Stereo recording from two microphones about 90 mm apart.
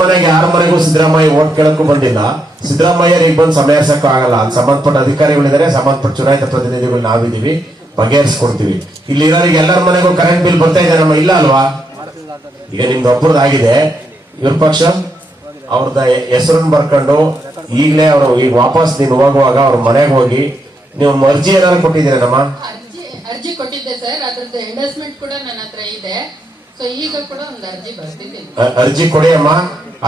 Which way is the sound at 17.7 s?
50° right (ahead or behind).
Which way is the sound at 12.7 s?
50° right (ahead or behind).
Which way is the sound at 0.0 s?
50° right (ahead or behind).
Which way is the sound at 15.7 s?
45° right (ahead or behind).